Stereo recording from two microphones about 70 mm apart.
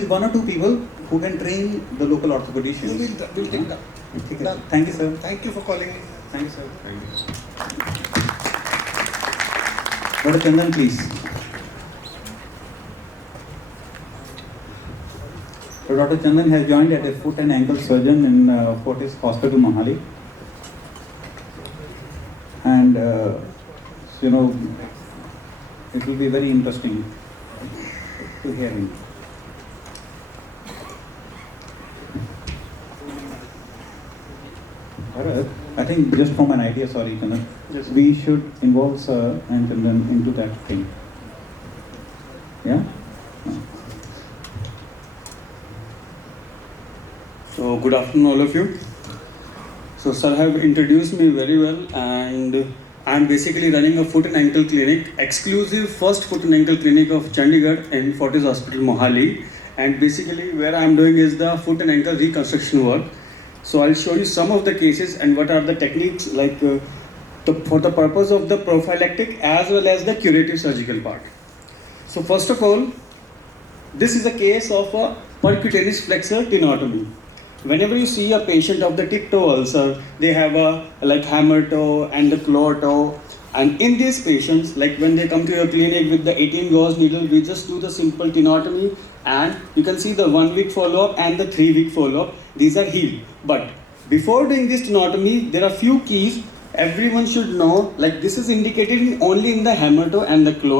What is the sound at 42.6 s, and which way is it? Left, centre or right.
Speech, left.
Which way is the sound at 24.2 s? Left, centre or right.
Left.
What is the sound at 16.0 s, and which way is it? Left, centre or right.
A man's voice, left.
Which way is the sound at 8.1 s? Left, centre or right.
Left.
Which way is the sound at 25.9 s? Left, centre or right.
Left.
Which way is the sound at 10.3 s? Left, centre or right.
Left.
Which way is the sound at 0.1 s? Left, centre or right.
Left.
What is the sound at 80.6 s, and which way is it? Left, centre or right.
A man's voice, left.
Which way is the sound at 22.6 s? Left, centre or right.
Left.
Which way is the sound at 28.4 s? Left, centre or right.
Left.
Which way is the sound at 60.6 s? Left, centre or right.
Left.